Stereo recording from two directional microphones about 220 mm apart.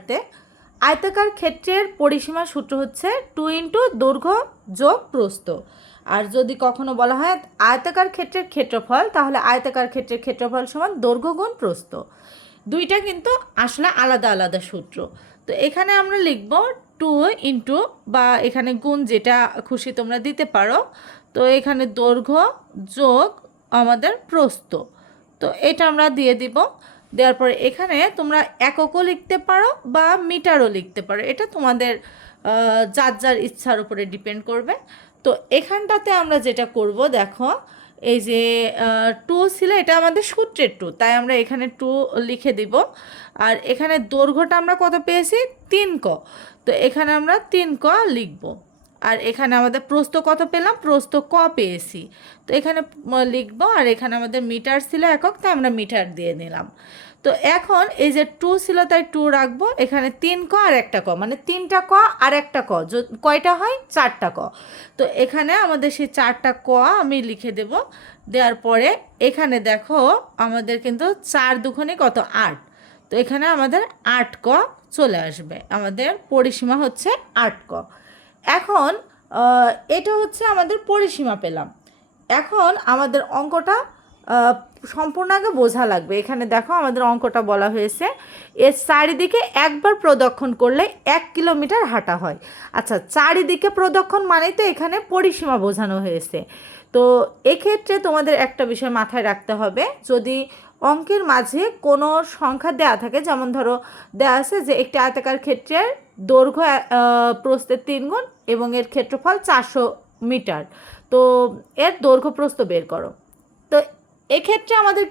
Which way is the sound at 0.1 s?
15° right (ahead or behind).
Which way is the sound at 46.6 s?
45° right (ahead or behind).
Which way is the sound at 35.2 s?
35° right (ahead or behind).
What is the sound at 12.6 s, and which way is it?
A woman's voice, 25° right (ahead or behind).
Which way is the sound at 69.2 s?
45° right (ahead or behind).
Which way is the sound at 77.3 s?
15° right (ahead or behind).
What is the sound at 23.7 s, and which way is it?
Speech, 45° right (ahead or behind).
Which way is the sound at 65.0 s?
45° right (ahead or behind).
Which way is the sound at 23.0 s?
50° right (ahead or behind).